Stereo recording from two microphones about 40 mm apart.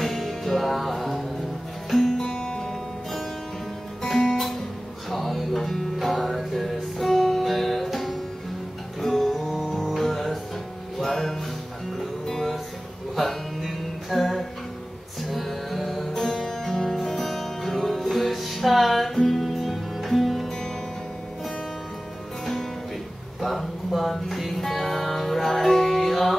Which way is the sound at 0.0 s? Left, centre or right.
Centre.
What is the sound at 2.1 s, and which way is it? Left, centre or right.
Music, centre.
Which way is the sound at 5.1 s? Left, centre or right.
Centre.